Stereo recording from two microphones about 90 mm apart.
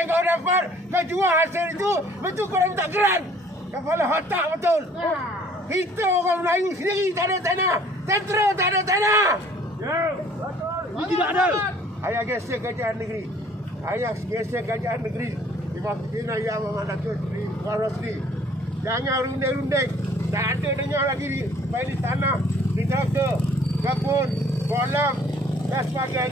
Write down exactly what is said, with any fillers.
Kau dapat, kau jual hasil itu, betul korang tak geran. Kepala otak betul. Kita orang Melayu sendiri tak ada tanah. Tentera tak ada tanah. Ya, betul. Ini tidak ada. Ayah geser kerajaan negeri. Ayah geser kerajaan negeri. Dimaksudkan ayah Muhammad Datuk Seri Rosli. Jangan runding-runding. Tak ada dengar lagi di, baik di tanah, di traktor, kebun, kolam dan sebagainya.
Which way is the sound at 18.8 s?
35° right (ahead or behind).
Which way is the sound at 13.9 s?
30° right (ahead or behind).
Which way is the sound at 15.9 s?
35° right (ahead or behind).